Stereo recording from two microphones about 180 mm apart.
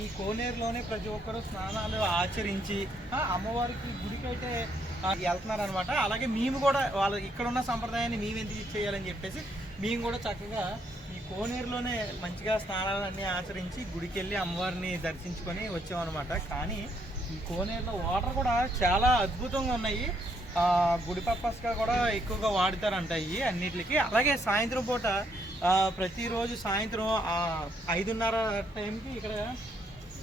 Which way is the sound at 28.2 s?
10° left (ahead or behind).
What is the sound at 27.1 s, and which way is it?
A man's voice, 20° left (ahead or behind).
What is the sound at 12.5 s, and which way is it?
Speech, 25° left (ahead or behind).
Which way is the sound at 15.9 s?
10° left (ahead or behind).